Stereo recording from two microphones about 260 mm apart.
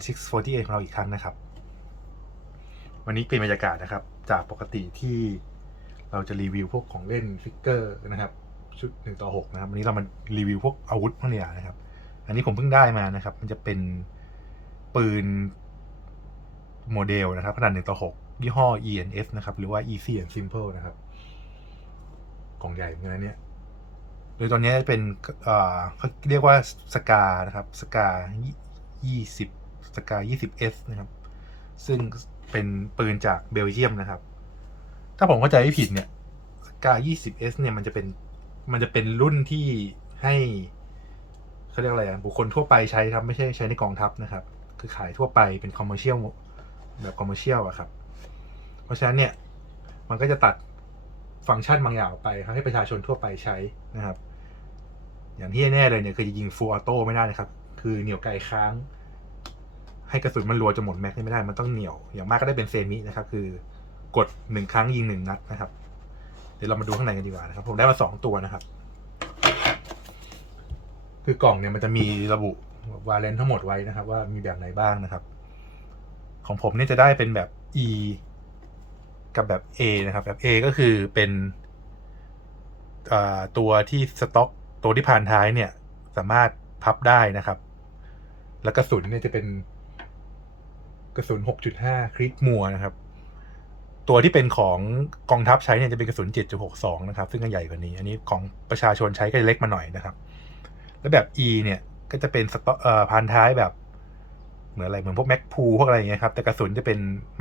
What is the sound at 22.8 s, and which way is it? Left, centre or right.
Speech, right.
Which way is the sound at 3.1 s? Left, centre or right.
Centre.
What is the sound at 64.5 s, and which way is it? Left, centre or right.
Speech, centre.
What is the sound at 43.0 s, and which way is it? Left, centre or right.
Speech, centre.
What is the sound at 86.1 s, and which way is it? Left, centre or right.
Speech, centre.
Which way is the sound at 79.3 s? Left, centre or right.
Centre.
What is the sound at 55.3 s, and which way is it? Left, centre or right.
Speech, centre.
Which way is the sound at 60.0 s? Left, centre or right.
Centre.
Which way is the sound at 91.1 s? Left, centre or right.
Right.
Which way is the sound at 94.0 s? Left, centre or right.
Centre.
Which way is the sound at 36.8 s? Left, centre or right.
Centre.